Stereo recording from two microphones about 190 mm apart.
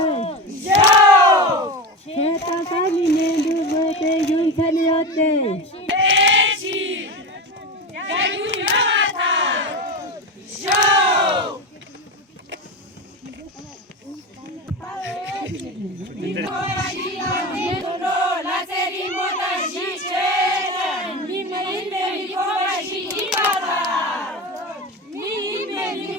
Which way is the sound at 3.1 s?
60° left (ahead or behind).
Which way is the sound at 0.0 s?
30° left (ahead or behind).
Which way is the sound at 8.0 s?
80° right.